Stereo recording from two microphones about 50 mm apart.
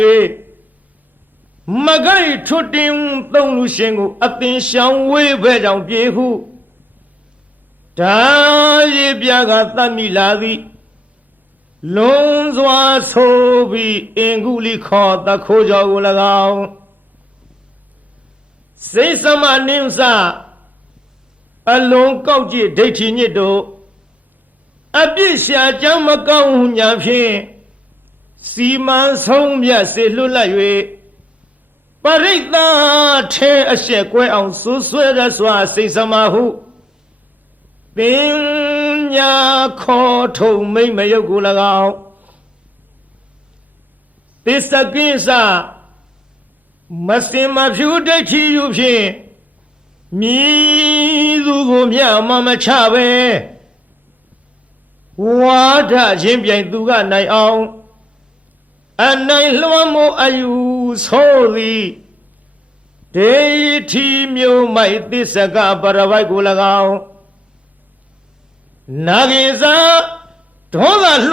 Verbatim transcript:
မကလေးထွတ်တင်သုံးလူရှင်ကိုအသင်ရှောင်ဝေးဘဲကြောင့်ပြေဟုဒါရေပြကသတ်မိလာသည်လုံးစွာဆိုပြီးအင်္ဂုလိခေါ်တခိုးကြော်ကို၎င်းစိတ်စမနှင်းစအလုံးကောက်ကြည့်ဒိဋ္ဌိညစ်တို့အပြစ်ရှာကြောင့်မကောင်းဟုညာဖြင့်စီမံဆုံးမြတ်စေလွတ်လပ်၍ပရိသတ်ထဲအရှက်ကွဲအောင်ဆူဆွဲရစွာစိတ်စမဟုပညာခေါ်ထုံမိတ်မယုတ်ကို၎င်းသစ္စကိစ္စမစင်မဖြူဒိဋ္ဌိယူဖြင့်မြည်သူကိုမျှမမချပဲဝါဒချင်းပြိုင်သူကနိုင်အောင်အနိုင်လွှမ်းမိုးအယူဆိုသည်ဒိဋ္ဌိမျိုးမိုက်သစ္စကပရပိုက်ကို၎င်းနာဂေဇာဒေါသ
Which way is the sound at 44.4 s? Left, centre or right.
Right.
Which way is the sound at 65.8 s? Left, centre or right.
Right.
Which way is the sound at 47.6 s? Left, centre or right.
Right.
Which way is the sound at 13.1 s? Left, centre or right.
Right.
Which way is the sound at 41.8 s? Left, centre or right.
Right.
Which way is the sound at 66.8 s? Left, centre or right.
Right.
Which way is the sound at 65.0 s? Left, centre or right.
Right.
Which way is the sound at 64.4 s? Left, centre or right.
Centre.